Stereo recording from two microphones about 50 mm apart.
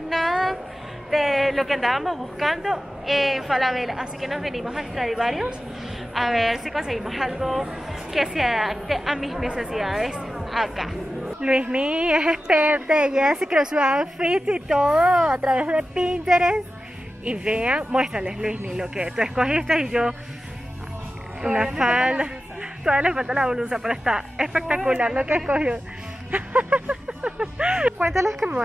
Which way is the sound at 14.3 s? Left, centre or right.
Centre.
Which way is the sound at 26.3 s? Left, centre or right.
Right.